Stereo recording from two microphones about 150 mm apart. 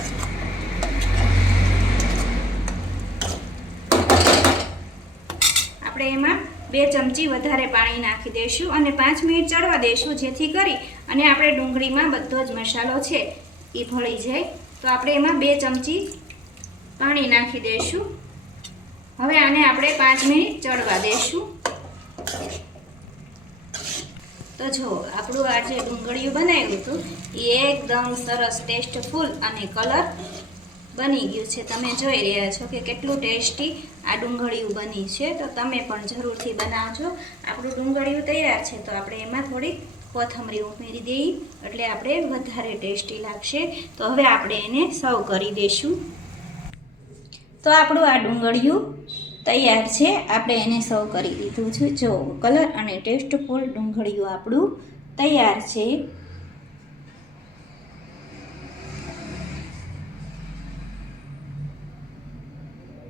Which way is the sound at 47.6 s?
25° left (ahead or behind).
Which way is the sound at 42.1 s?
65° right (ahead or behind).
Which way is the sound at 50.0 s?
30° left (ahead or behind).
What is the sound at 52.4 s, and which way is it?
A woman's voice, 30° left (ahead or behind).